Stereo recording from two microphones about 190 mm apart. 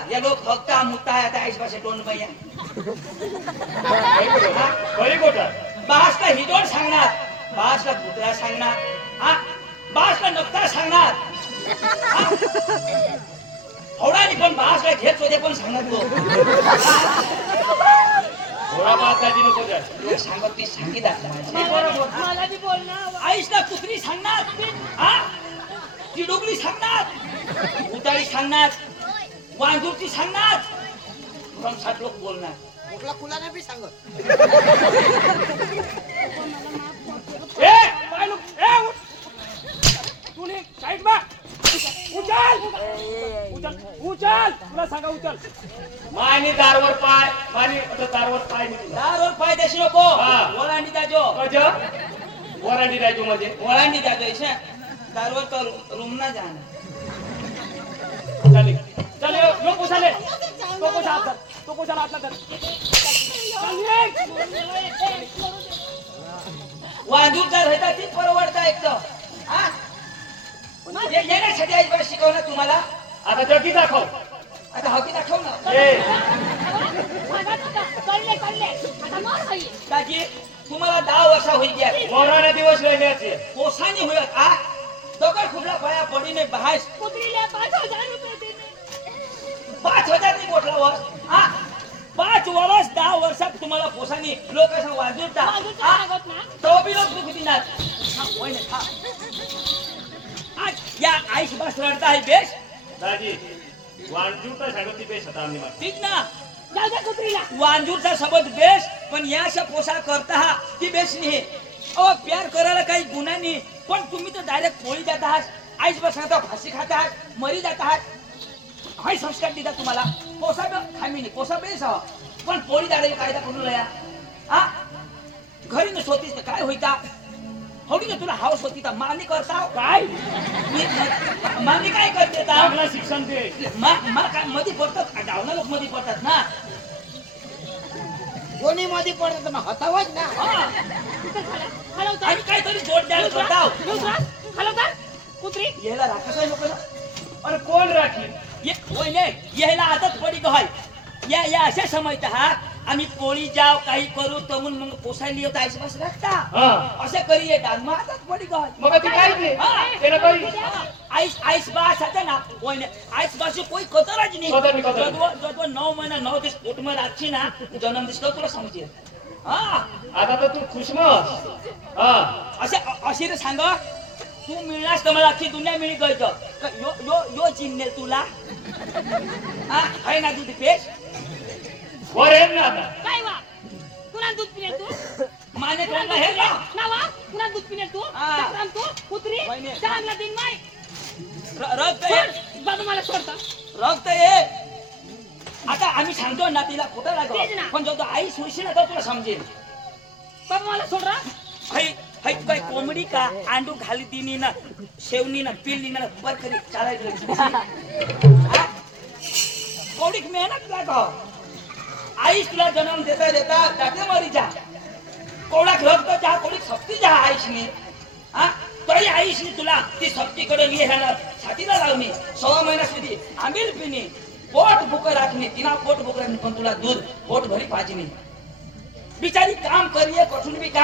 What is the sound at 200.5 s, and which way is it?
Speech, 10° right (ahead or behind).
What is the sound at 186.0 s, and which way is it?
Speech, 5° right (ahead or behind).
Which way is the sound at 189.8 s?
Centre (ahead or behind).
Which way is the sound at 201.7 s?
5° left (ahead or behind).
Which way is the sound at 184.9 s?
15° right (ahead or behind).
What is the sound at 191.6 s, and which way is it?
Speech, centre (ahead or behind).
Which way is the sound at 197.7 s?
5° left (ahead or behind).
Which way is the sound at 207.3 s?
15° right (ahead or behind).